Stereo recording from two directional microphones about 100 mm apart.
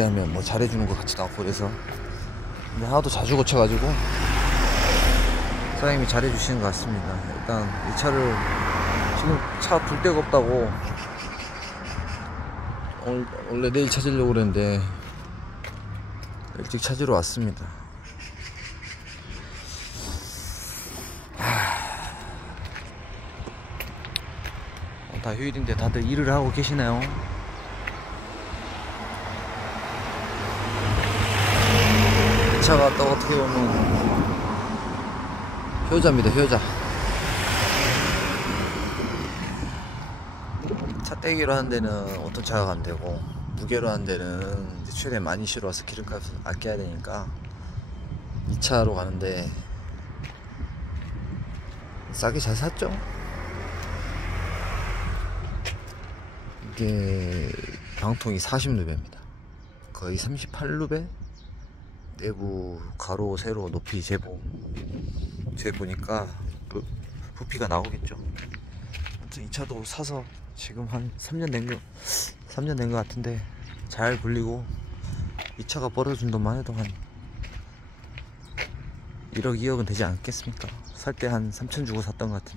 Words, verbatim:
하면 뭐 잘해주는 것 같지도 않고 그래서 근데 하도 자주 고쳐가지고 사장님이 잘해주시는 것 같습니다. 일단 이 차를 지금 차 둘 데가 없다고 원래 내일 찾으려고 그랬는데 일찍 찾으러 왔습니다. 다 휴일인데 다들 일을 하고 계시나요? 이 차가 또 어떻게 보면 효자입니다. 효자. 차 떼기로 하는 데는 어떤 차가 안 되고 무게로 하는 데는 이제 최대 많이 실어와서 기름값을 아껴야 되니까 이 차로 가는데 싸게 잘 샀죠? 이게 방통이 사십 루베입니다. 거의 삼십팔 루베? 내부 가로 세로 높이 재보 재보니까 부, 부피가 나오겠죠. 이 차도 사서 지금 한 삼 년 된 거 삼 년 된 거 같은데 잘 굴리고 이 차가 벌어준 돈만 해도 한 일억 이억은 되지 않겠습니까? 살 때 한 삼천 주고 샀던 것 같은데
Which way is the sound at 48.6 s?
45° left (ahead or behind).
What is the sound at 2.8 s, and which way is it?
Speech, 25° left (ahead or behind).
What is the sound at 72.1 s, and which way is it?
Speech, 30° left (ahead or behind).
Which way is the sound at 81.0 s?
25° left (ahead or behind).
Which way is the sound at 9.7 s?
20° left (ahead or behind).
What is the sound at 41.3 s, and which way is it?
Speech, 30° left (ahead or behind).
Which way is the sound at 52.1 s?
45° left (ahead or behind).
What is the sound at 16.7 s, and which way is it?
Speech, 35° left (ahead or behind).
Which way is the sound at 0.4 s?
30° left (ahead or behind).